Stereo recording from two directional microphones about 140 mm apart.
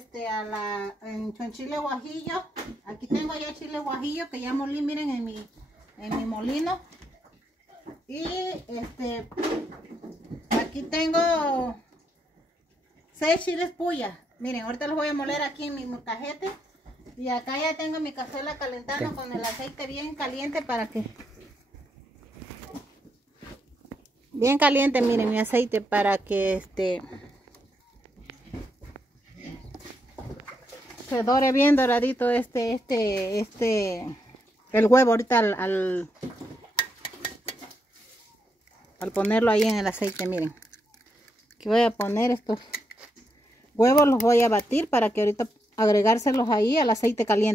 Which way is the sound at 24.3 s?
15° right (ahead or behind).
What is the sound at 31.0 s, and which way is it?
Speech, 25° left (ahead or behind).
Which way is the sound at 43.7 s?
20° left (ahead or behind).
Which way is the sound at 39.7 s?
5° right (ahead or behind).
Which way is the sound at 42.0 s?
20° left (ahead or behind).